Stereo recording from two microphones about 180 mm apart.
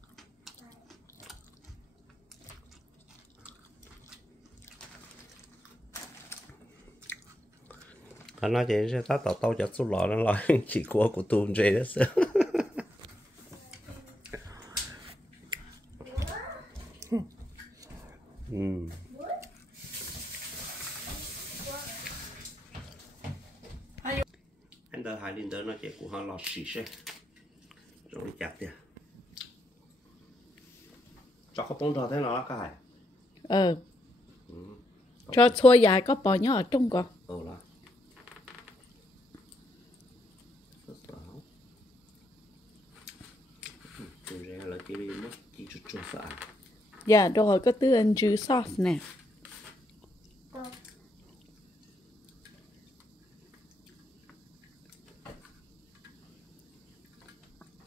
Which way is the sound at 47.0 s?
20° left (ahead or behind).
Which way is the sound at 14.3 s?
20° right (ahead or behind).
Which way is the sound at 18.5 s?
15° right (ahead or behind).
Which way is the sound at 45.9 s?
5° right (ahead or behind).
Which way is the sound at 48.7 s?
5° left (ahead or behind).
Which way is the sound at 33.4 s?
25° left (ahead or behind).